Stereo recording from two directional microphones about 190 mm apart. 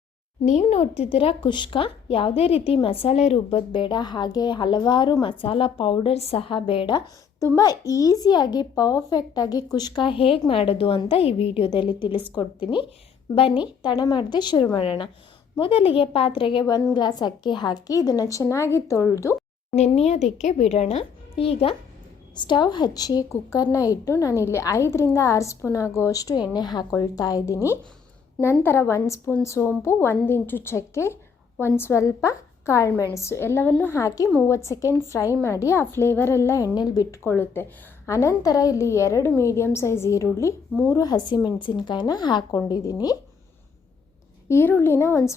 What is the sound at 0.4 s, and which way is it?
A child's voice, 35° left (ahead or behind).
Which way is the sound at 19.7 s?
35° left (ahead or behind).